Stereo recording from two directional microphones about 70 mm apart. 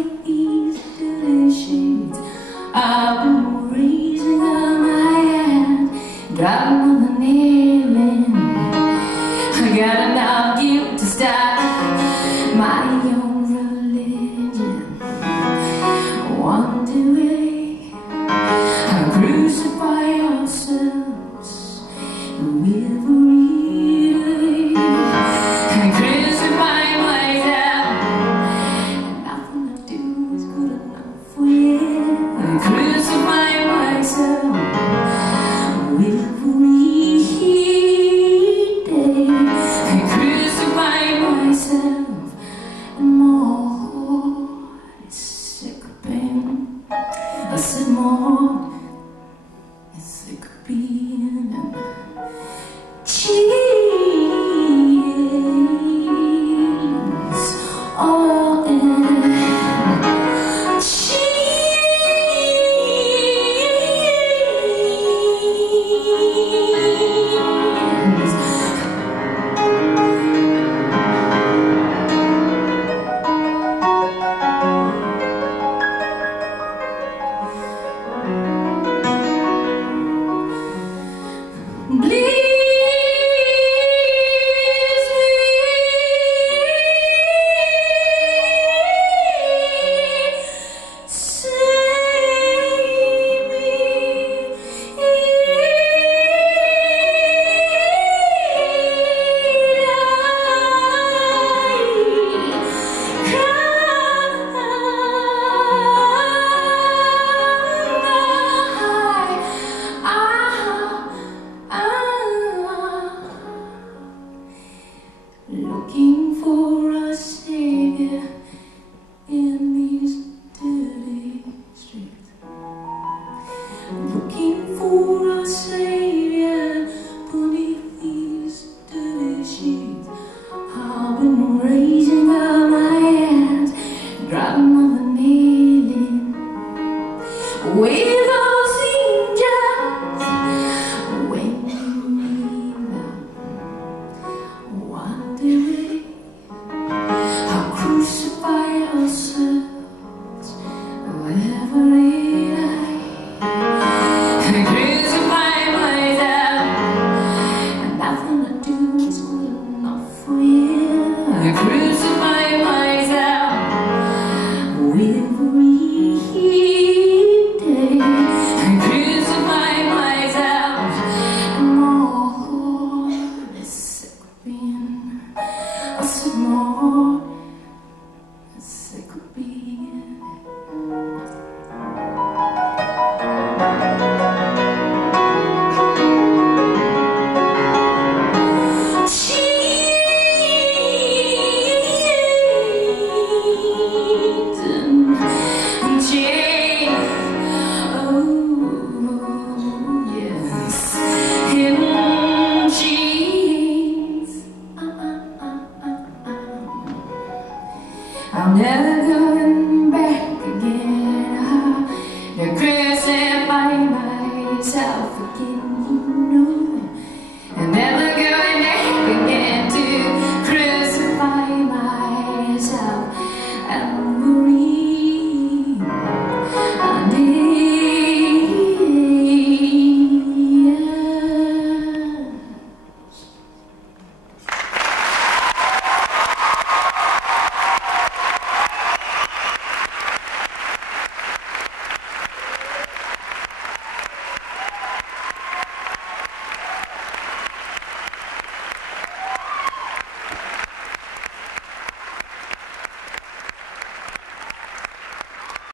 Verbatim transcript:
these good shades. I've been raising up my hand, driving on the nailing. I got enough guilt to start my own religion. One day, I crucify ourselves with reading. I crucify myself, and nothing I do is good enough for you. I crucify myself with reading. I crucify myself and more. It's sick pain. I said more. It's sick being and cheese. All in cheese. Looking for a savior in these dirty streets. Looking for a savior beneath these dirty sheets. I've been raising up my hands, driving on the nailing. With those angels, when you need them. One day I'll crucify ourselves every night. I crucify myself, and nothing I do is good enough for you. I crucify myself with reading. I crucify myself and more. It's sick being. I said more. It's sick of being. I'm never going back again. To crucify myself again, you know. I'm never going back again to crucify myself and breathe. I need.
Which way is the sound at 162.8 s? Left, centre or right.
Left.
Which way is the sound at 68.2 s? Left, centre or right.
Left.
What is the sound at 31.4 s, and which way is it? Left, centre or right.
Music, left.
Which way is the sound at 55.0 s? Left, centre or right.
Centre.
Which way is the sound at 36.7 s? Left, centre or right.
Left.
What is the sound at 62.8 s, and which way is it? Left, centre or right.
Music, left.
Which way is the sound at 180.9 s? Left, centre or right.
Centre.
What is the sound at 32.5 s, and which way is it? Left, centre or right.
Music, left.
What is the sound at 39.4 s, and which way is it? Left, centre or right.
Music, left.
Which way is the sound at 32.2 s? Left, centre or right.
Centre.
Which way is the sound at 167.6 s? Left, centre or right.
Left.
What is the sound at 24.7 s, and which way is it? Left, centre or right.
Music, left.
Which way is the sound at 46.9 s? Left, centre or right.
Left.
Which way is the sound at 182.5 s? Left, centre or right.
Left.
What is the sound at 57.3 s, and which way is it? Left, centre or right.
Music, left.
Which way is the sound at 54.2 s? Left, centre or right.
Left.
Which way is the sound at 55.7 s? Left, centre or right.
Left.